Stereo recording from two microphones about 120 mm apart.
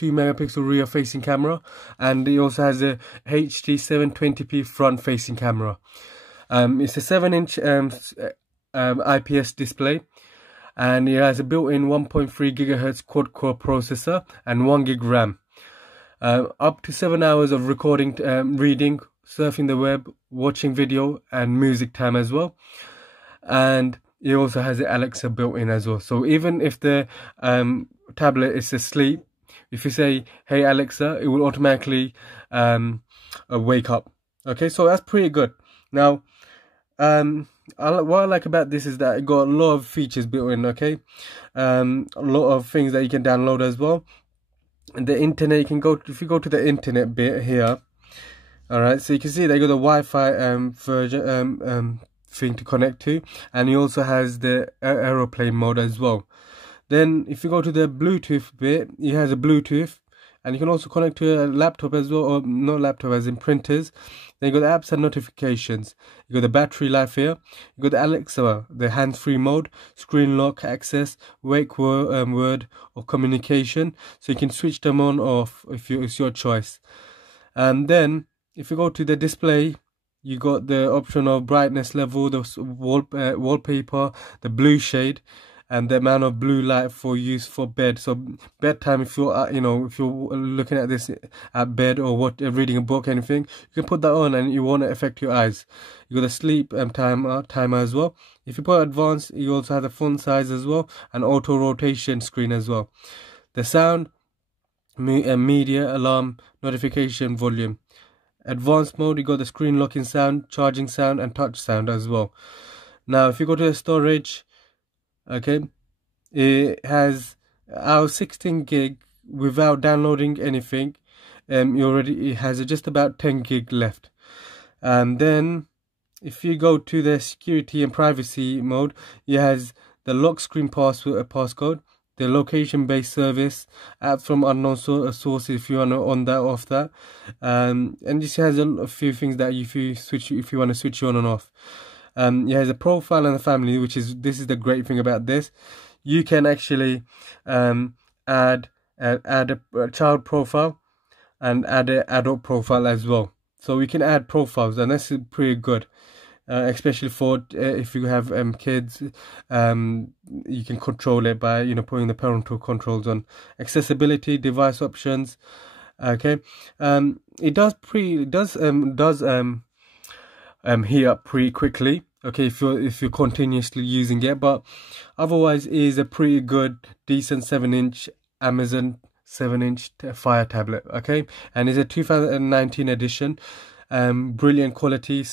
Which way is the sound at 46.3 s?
20° right (ahead or behind).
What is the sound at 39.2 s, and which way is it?
Speech, 40° right (ahead or behind).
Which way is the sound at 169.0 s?
20° right (ahead or behind).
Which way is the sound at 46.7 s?
40° right (ahead or behind).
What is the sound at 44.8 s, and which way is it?
Speech, 15° right (ahead or behind).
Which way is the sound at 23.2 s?
20° right (ahead or behind).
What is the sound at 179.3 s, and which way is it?
Speech, 25° right (ahead or behind).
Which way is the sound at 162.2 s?
40° right (ahead or behind).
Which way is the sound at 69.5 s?
50° right (ahead or behind).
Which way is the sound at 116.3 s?
40° right (ahead or behind).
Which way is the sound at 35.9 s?
30° right (ahead or behind).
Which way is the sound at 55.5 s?
40° right (ahead or behind).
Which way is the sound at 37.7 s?
15° right (ahead or behind).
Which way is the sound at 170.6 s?
15° right (ahead or behind).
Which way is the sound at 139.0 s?
50° right (ahead or behind).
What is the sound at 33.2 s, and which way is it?
Speech, 35° right (ahead or behind).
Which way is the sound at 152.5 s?
40° right (ahead or behind).